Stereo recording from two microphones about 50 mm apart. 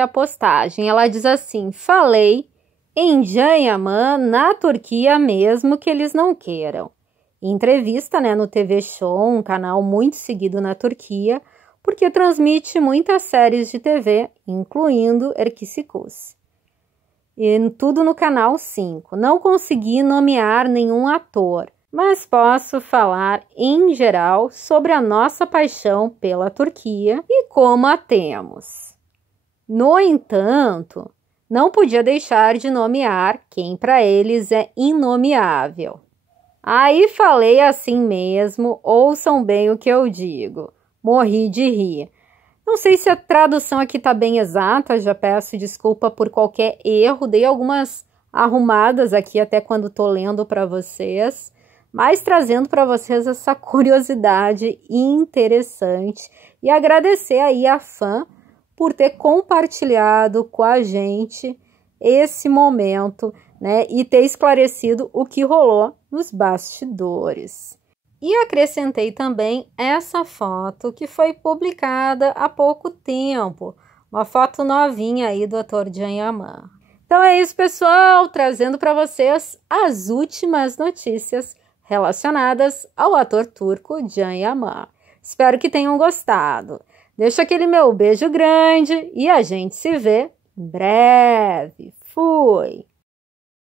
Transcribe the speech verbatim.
a postagem. Ela diz assim: falei em Janyaman, na Turquia mesmo que eles não queiram. Em entrevista, né, no T V Show, um canal muito seguido na Turquia, porque transmite muitas séries de T V, incluindo Erkisikus. E tudo no canal cinco. Não consegui nomear nenhum ator, mas posso falar em geral sobre a nossa paixão pela Turquia e como a temos. No entanto, não podia deixar de nomear quem para eles é inomeável. Aí falei assim mesmo, ouçam bem o que eu digo. Morri de rir. Não sei se a tradução aqui tá bem exata, já peço desculpa por qualquer erro, dei algumas arrumadas aqui até quando tô lendo para vocês, mas trazendo para vocês essa curiosidade interessante e agradecer aí a fã por ter compartilhado com a gente esse momento, né, e ter esclarecido o que rolou nos bastidores. E acrescentei também essa foto que foi publicada há pouco tempo, uma foto novinha aí do ator Janyaman. Então é isso, pessoal, trazendo para vocês as últimas notícias relacionadas ao ator turco Janyaman. Espero que tenham gostado. Deixo aquele meu beijo grande e a gente se vê em breve. Fui!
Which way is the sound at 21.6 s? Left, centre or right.
Right.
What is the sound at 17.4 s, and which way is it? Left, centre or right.
Speech, right.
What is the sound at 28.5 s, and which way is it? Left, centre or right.
Speech, right.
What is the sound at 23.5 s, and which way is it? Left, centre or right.
Speech, right.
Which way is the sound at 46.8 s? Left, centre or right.
Right.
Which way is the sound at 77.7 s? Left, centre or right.
Centre.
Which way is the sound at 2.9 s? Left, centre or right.
Right.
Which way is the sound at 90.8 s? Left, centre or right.
Right.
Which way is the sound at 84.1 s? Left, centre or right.
Right.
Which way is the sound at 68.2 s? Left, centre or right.
Centre.